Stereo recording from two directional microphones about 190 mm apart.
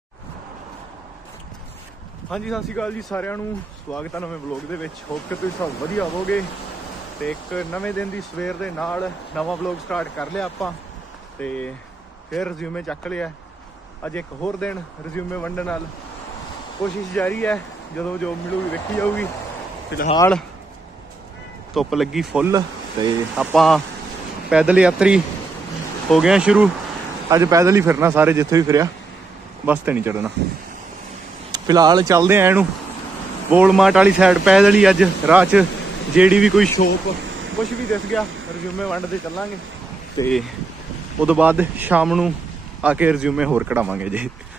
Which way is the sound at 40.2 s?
20° left (ahead or behind).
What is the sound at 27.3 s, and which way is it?
Speech, 15° right (ahead or behind).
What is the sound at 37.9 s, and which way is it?
A man's voice, 5° left (ahead or behind).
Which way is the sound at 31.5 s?
20° right (ahead or behind).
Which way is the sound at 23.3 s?
Centre (ahead or behind).